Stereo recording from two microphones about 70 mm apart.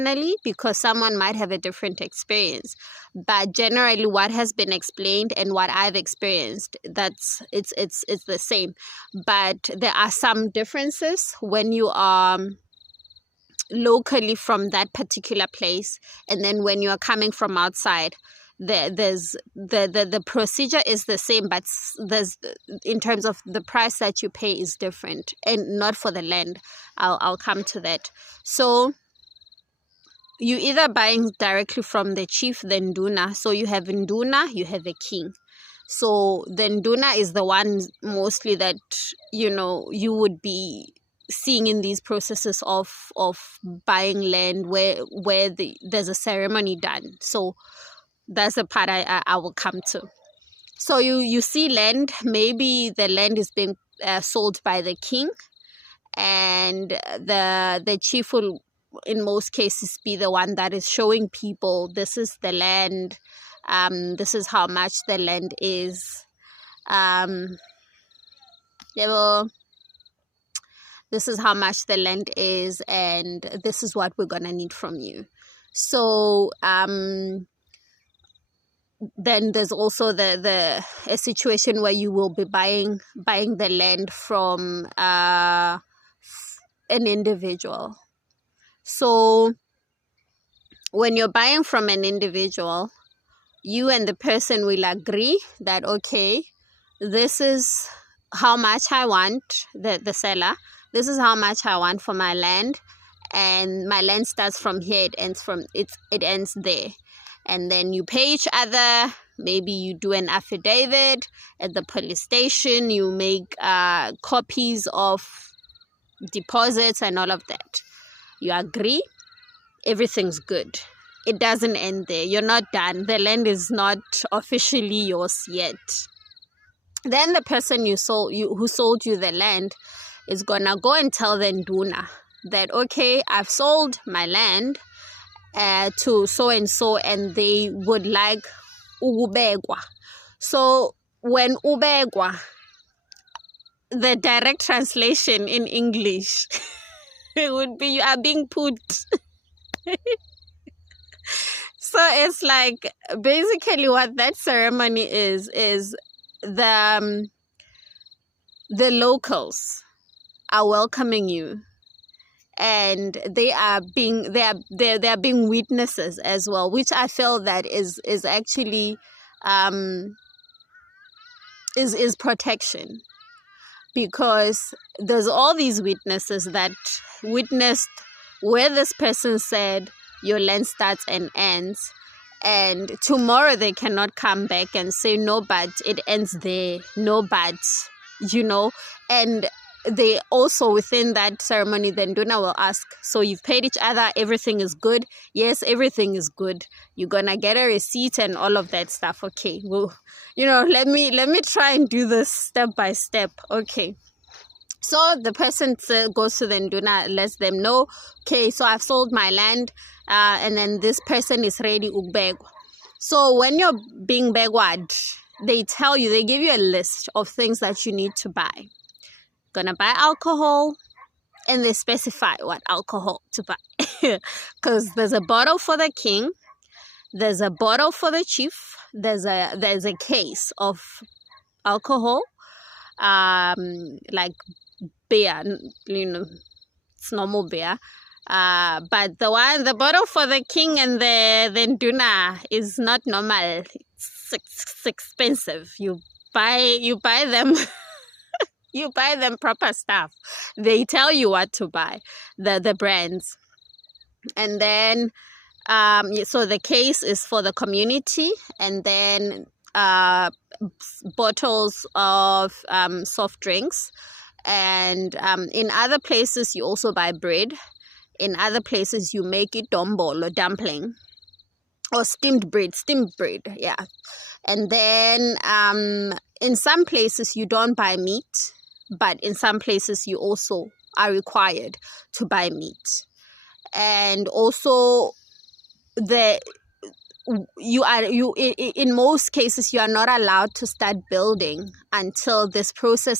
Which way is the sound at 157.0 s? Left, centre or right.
Right.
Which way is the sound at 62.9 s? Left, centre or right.
Right.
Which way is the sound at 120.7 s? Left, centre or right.
Right.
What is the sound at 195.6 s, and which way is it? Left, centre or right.
A woman's voice, right.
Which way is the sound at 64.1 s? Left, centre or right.
Right.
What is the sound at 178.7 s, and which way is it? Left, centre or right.
Speech, right.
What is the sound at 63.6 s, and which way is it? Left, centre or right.
Speech, right.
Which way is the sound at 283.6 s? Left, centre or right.
Right.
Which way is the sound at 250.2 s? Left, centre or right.
Right.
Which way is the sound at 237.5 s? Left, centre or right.
Right.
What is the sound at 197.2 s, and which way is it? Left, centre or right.
A woman's voice, right.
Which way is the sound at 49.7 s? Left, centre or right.
Right.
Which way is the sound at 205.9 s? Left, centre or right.
Right.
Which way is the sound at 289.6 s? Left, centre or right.
Right.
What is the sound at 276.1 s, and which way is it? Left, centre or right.
Speech, right.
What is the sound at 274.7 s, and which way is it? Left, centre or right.
A woman's voice, right.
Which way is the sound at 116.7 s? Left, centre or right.
Right.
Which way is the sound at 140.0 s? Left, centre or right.
Right.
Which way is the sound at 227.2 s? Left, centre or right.
Right.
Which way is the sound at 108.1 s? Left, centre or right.
Centre.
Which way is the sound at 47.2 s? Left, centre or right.
Right.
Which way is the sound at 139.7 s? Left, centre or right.
Centre.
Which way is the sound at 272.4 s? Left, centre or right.
Centre.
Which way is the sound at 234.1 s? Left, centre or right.
Right.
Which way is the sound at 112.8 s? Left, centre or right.
Right.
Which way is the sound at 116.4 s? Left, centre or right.
Centre.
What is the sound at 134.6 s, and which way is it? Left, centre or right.
Fowl, right.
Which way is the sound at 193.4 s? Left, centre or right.
Right.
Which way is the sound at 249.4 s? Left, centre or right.
Right.